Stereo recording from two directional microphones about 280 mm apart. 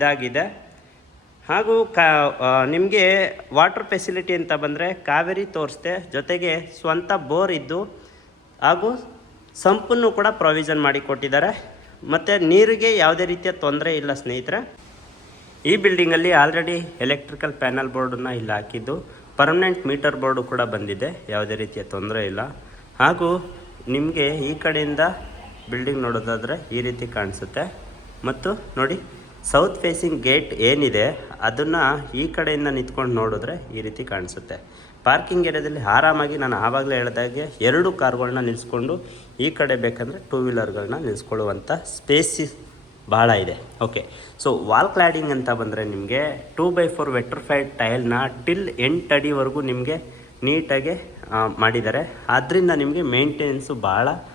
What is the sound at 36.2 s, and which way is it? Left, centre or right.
Speech, centre.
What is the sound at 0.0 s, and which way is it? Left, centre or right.
Speech, centre.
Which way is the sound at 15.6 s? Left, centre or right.
Centre.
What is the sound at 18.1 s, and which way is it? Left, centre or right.
A man's voice, centre.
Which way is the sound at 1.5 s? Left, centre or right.
Centre.